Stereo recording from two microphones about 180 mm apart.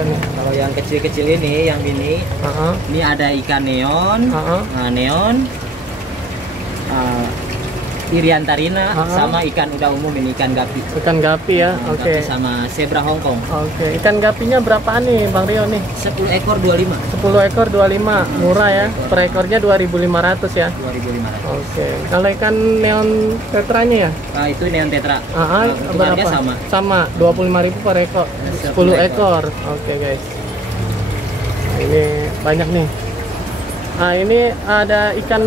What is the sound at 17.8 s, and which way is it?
Speech, 15° right (ahead or behind).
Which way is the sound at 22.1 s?
20° right (ahead or behind).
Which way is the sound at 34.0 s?
20° right (ahead or behind).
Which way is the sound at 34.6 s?
10° right (ahead or behind).